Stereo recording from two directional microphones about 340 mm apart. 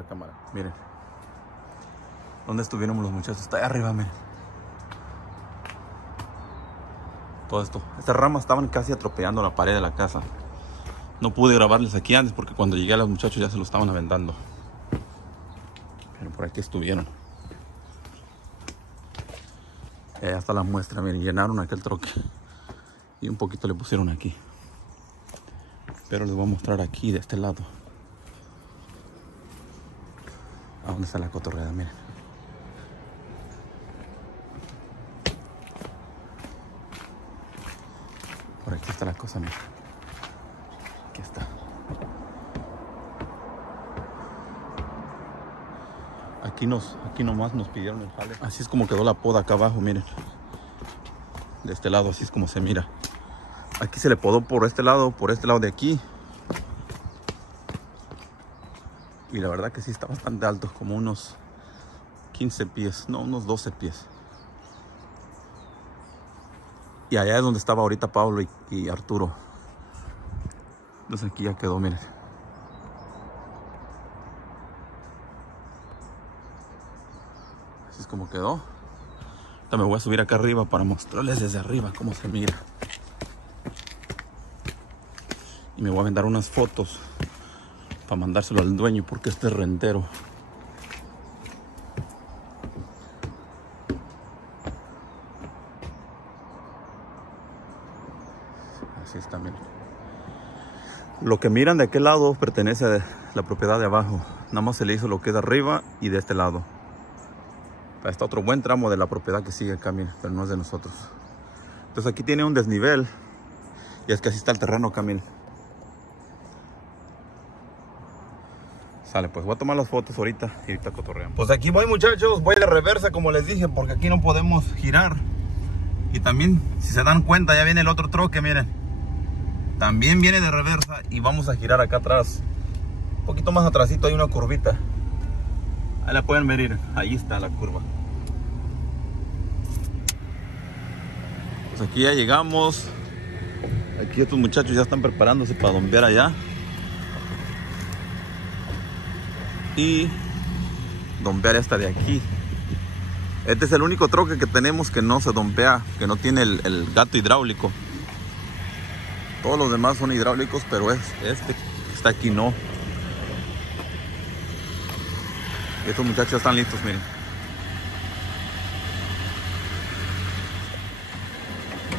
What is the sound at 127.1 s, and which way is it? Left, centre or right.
Speech, centre.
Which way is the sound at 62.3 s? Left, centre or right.
Centre.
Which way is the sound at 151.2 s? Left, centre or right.
Centre.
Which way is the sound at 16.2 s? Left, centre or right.
Centre.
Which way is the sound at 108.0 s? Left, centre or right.
Centre.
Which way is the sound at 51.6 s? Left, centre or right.
Centre.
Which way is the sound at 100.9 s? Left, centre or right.
Centre.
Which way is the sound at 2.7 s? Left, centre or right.
Centre.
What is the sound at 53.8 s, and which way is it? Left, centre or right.
Speech, centre.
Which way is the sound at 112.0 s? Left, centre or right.
Centre.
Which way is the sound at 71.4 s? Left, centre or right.
Centre.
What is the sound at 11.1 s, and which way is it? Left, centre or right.
Speech, centre.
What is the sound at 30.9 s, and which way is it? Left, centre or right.
Speech, centre.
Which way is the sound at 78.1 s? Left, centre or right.
Centre.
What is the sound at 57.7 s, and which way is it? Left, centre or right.
Basketball bounce, centre.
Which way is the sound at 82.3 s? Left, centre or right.
Centre.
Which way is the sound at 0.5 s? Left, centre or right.
Centre.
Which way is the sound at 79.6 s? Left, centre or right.
Centre.